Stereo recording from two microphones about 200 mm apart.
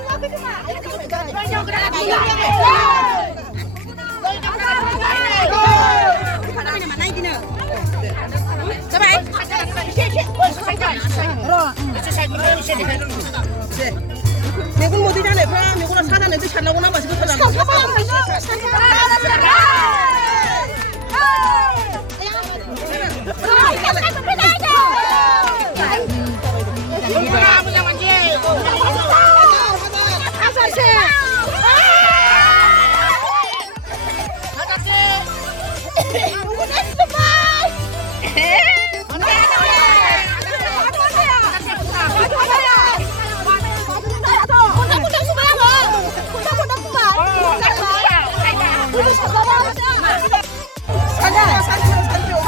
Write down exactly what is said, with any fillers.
Megan मोदै जानायफ्रा मेगना सानानै दै सारनांगौ नामासो गोथाव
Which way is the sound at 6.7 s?
55° left (ahead or behind).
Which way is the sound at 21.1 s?
5° left (ahead or behind).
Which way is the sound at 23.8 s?
5° left (ahead or behind).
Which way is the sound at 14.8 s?
45° right (ahead or behind).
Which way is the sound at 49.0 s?
30° right (ahead or behind).